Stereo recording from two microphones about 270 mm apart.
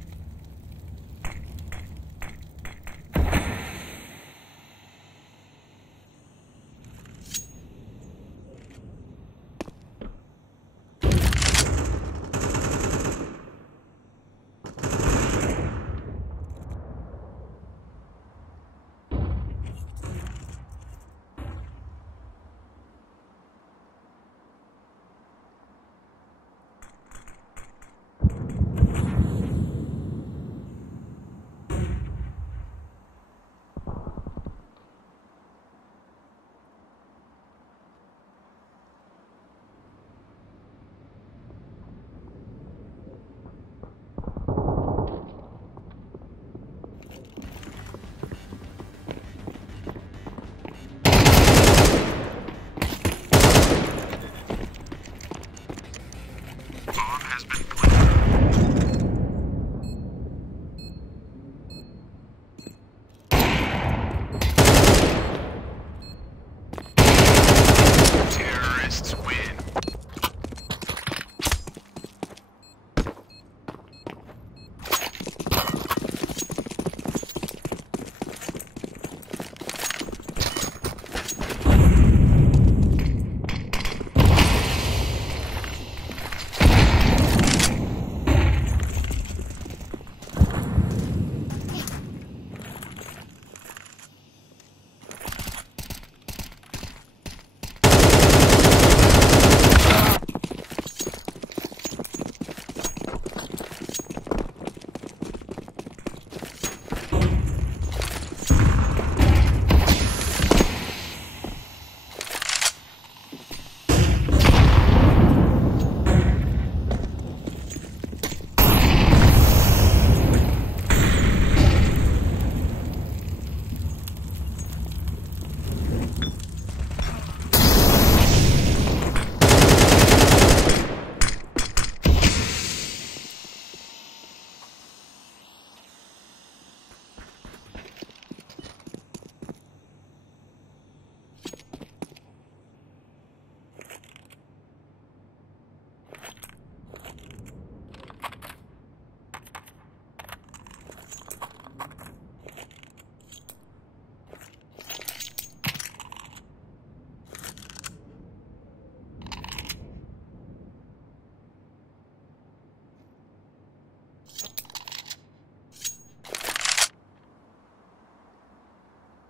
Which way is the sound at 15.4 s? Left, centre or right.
Right.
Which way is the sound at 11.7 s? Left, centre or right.
Right.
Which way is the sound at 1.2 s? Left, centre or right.
Centre.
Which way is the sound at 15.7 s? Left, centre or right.
Right.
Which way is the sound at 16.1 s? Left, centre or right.
Right.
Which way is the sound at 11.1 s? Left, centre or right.
Centre.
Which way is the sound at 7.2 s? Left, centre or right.
Centre.